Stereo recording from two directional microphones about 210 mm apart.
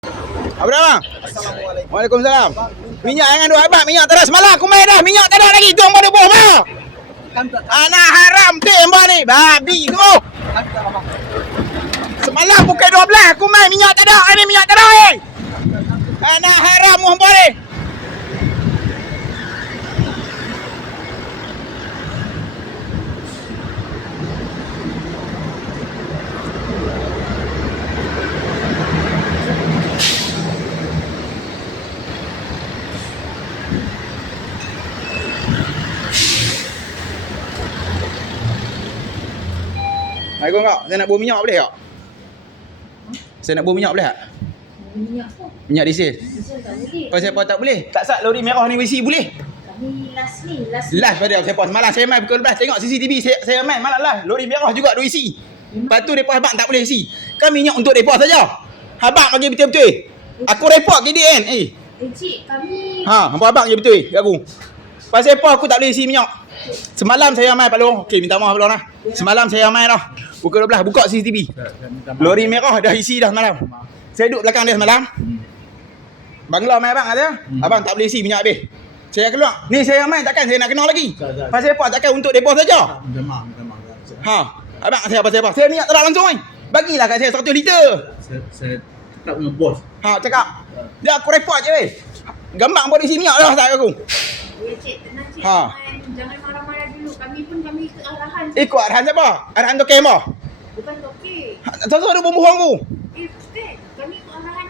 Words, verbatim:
Apa dah? Assalamualaikum. Waalaikumsalam. Minyak jangan duk habis, minyak terus malah aku main dah. Minyak tak ada lagi. Jom pada bawah mah. Anak haram tembak ni. Babi tu. Semalam pukul dua belas aku main minyak tak ada. Ini minyak tak ada eh. Anak haram mu hangpa ni. Assalamualaikum kak, saya nak buang minyak boleh tak? Saya nak buang minyak boleh tak? Minyak apa? Minyak diesel. Diesel tak boleh. Pasal siapa tak boleh? Tak sat lori merah ni besi boleh? Kami last ni, last. Last pada siapa? Semalam saya main pukul dua belas tengok C C T V saya, saya main malam lah. Lori merah juga dua isi. Lepas tu depa habaq tak boleh isi. Kan minyak untuk depa saja. Habaq bagi betul-betul. Aku report K D N. Eh. Eh cik, kami Ha, hangpa habaq je betul kat aku. Pasal apa aku tak boleh isi minyak? Semalam saya main Pak Long. Okey, minta maaf Pak Long lah. Semalam saya main dah. Pukul dua belas buka C C T V. Lori merah dah isi dah semalam. Saya duduk belakang dia semalam. Bangla main abang kata, abang tak boleh isi minyak habis. Saya keluar. Ni saya main takkan saya nak kenal lagi. Pasal apa? Takkan untuk depo saja. Ha. Abang saya pasal apa? Saya niat tak langsung ni. Bagilah kat saya seratus liter. Saya saya cakap dengan bos. Ha, cakap. Dia aku report je weh. Gambar boleh isi minyak dah tak aku. Ya cik, tenang cik. Ha. Jangan marah-marah dulu. Kami pun kami ikut arahan. Ikut arahan siapa? Arahan Tok Kemah? Bukan Tok Kemah. Satu ada bumbu aku. Eh, Ustaz, kami ikut arahan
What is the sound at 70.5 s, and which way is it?
A man's voice, 45° right (ahead or behind).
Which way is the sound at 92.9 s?
15° right (ahead or behind).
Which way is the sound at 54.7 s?
45° right (ahead or behind).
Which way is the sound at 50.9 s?
45° right (ahead or behind).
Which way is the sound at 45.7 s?
60° right (ahead or behind).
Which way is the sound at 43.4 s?
60° right (ahead or behind).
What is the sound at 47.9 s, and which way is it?
A man's voice, 20° right (ahead or behind).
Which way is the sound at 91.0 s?
20° right (ahead or behind).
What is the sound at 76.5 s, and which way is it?
A man's voice, 25° right (ahead or behind).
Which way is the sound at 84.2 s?
35° right (ahead or behind).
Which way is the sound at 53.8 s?
20° right (ahead or behind).